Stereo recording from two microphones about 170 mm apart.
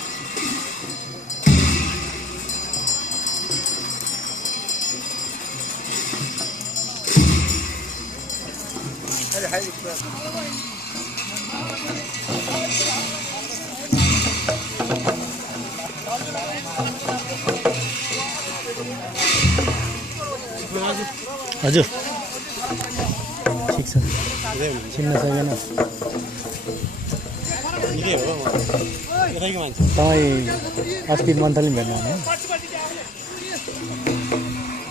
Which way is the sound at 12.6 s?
85° left.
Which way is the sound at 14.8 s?
10° right (ahead or behind).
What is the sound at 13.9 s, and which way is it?
Music, 75° left (ahead or behind).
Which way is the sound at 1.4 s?
50° left (ahead or behind).